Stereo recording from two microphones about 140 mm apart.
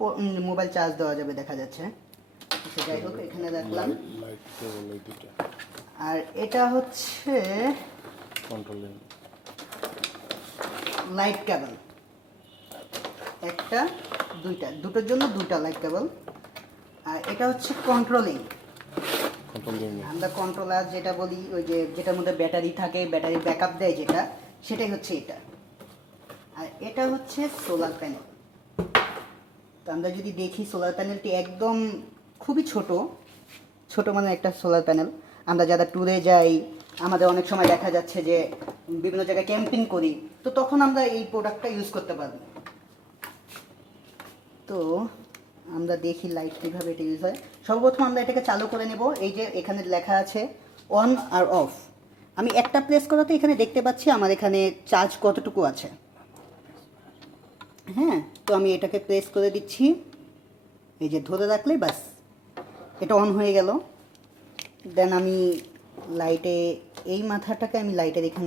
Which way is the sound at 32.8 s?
45° right (ahead or behind).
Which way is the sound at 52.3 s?
10° right (ahead or behind).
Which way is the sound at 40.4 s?
5° right (ahead or behind).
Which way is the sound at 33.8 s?
35° right (ahead or behind).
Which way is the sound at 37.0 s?
20° right (ahead or behind).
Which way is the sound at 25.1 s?
25° right (ahead or behind).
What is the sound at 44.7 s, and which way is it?
Speech, 25° right (ahead or behind).